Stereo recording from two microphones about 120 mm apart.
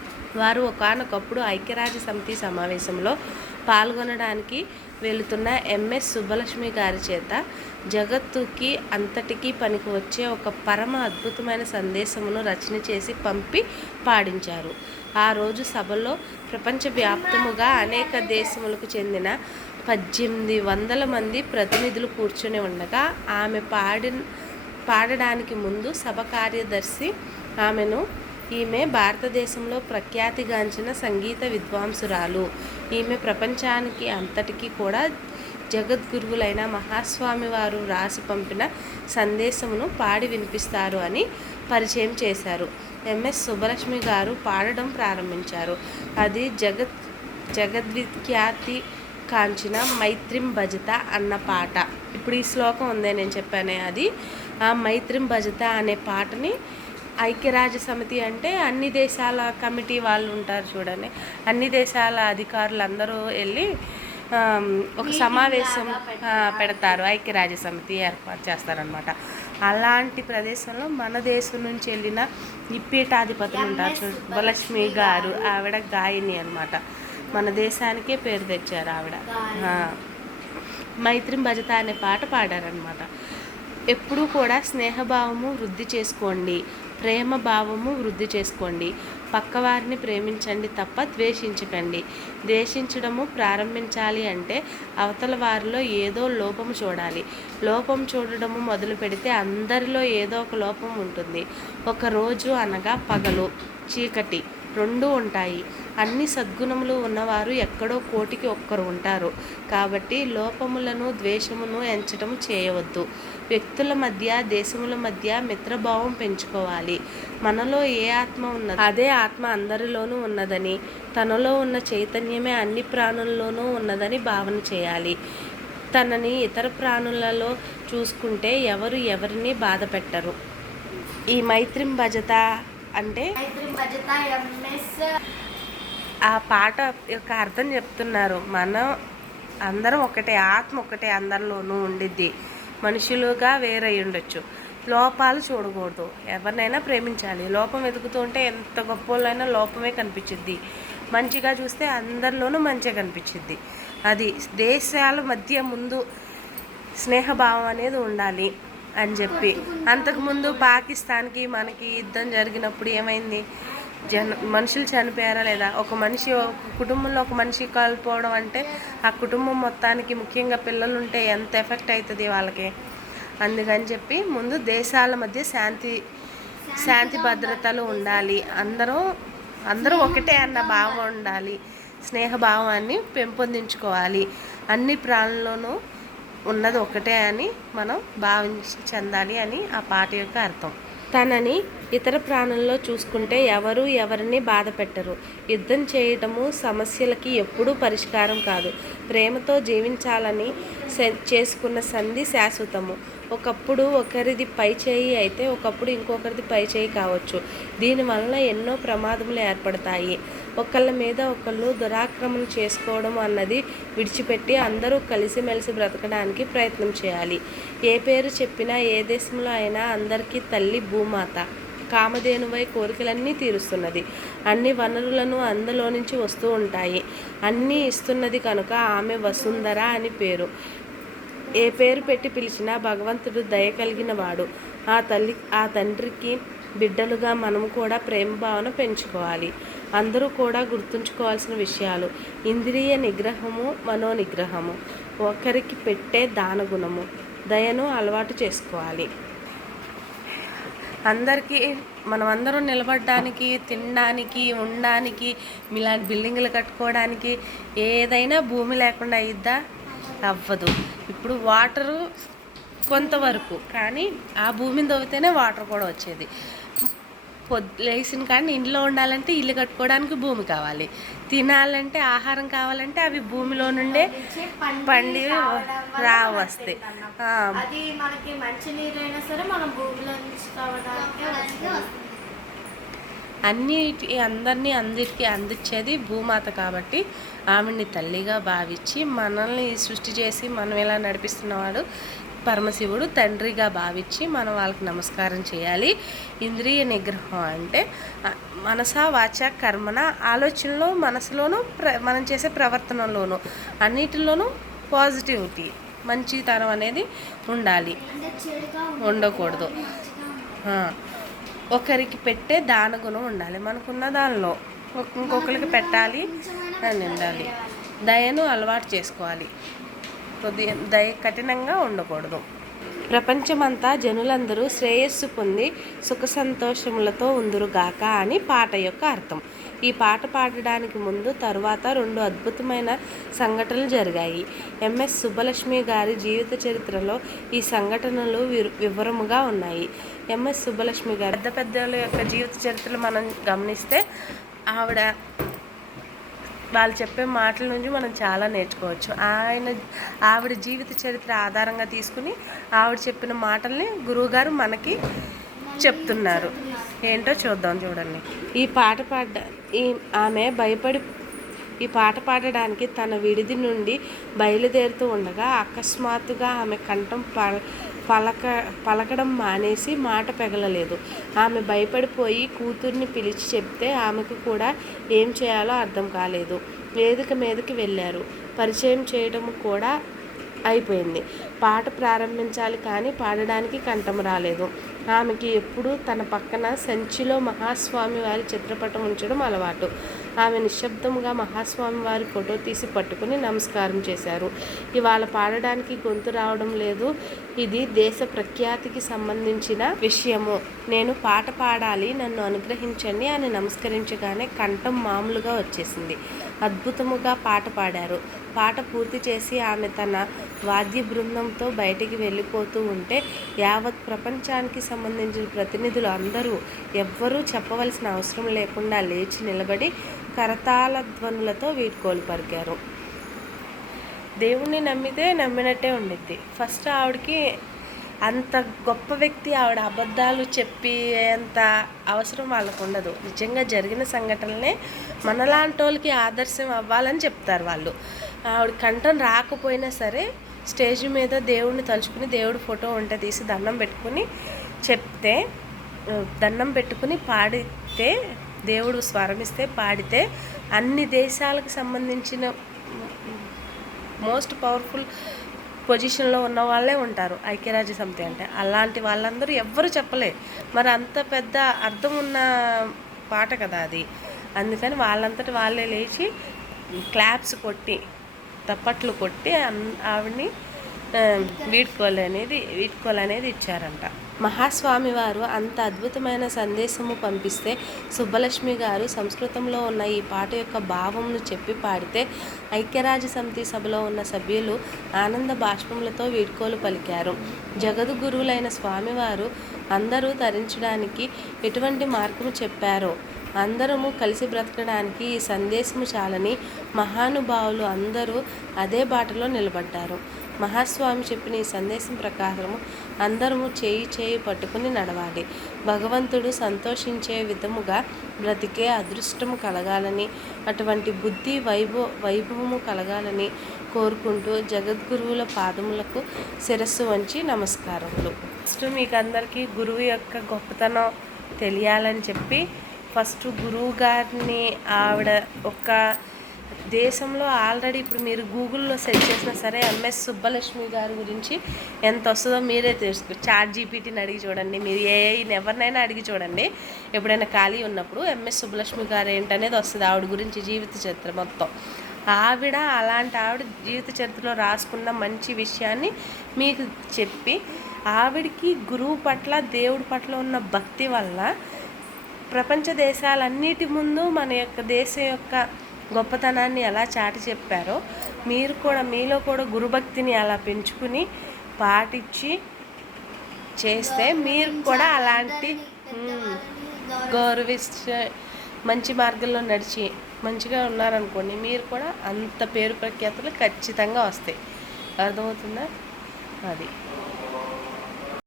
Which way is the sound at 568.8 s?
30° right (ahead or behind).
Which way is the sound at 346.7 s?
15° right (ahead or behind).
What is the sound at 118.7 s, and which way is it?
A woman's voice, 15° right (ahead or behind).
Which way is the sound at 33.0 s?
5° right (ahead or behind).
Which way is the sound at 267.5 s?
40° right (ahead or behind).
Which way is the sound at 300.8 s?
25° right (ahead or behind).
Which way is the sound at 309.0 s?
40° right (ahead or behind).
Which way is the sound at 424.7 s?
15° right (ahead or behind).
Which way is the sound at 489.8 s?
5° right (ahead or behind).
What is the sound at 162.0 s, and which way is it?
A woman's voice, 30° right (ahead or behind).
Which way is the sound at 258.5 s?
25° right (ahead or behind).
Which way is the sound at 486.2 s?
Centre (ahead or behind).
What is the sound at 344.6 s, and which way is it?
Speech, 30° right (ahead or behind).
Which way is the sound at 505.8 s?
Centre (ahead or behind).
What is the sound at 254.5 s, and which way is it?
Speech, 30° right (ahead or behind).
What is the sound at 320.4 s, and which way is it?
A woman's voice, 30° right (ahead or behind).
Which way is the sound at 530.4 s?
40° right (ahead or behind).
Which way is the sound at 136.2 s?
10° right (ahead or behind).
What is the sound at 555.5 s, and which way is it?
A woman's voice, 20° right (ahead or behind).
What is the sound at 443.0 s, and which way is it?
A woman's voice, 25° right (ahead or behind).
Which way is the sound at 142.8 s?
15° right (ahead or behind).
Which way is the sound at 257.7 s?
40° right (ahead or behind).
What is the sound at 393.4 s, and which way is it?
Speech, 10° right (ahead or behind).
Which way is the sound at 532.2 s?
25° right (ahead or behind).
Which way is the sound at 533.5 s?
25° right (ahead or behind).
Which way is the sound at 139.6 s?
25° right (ahead or behind).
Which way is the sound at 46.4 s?
5° right (ahead or behind).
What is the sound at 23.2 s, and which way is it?
A woman's voice, 5° right (ahead or behind).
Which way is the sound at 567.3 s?
35° right (ahead or behind).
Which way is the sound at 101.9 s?
5° right (ahead or behind).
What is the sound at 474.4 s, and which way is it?
Speech, centre (ahead or behind).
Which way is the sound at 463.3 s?
30° right (ahead or behind).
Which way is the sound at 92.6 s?
10° right (ahead or behind).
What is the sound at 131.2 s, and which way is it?
A woman's voice, 15° right (ahead or behind).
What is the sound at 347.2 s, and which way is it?
A woman's voice, 20° right (ahead or behind).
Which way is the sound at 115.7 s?
5° right (ahead or behind).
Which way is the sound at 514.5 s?
5° right (ahead or behind).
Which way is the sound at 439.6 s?
30° right (ahead or behind).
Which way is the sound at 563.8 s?
25° right (ahead or behind).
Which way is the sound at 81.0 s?
10° right (ahead or behind).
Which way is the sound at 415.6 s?
15° right (ahead or behind).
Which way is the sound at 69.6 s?
20° right (ahead or behind).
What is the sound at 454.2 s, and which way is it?
A woman's voice, 35° right (ahead or behind).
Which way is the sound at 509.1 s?
5° right (ahead or behind).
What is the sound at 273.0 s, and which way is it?
A woman's voice, 15° right (ahead or behind).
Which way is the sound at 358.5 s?
10° right (ahead or behind).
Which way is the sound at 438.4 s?
40° right (ahead or behind).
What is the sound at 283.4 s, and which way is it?
A woman's voice, 35° right (ahead or behind).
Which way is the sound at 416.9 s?
20° right (ahead or behind).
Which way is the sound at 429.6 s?
45° right (ahead or behind).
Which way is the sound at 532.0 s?
20° right (ahead or behind).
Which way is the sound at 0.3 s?
10° right (ahead or behind).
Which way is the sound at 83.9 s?
5° right (ahead or behind).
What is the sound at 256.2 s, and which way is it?
A woman's voice, 25° right (ahead or behind).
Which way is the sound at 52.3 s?
15° right (ahead or behind).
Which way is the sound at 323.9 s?
15° right (ahead or behind).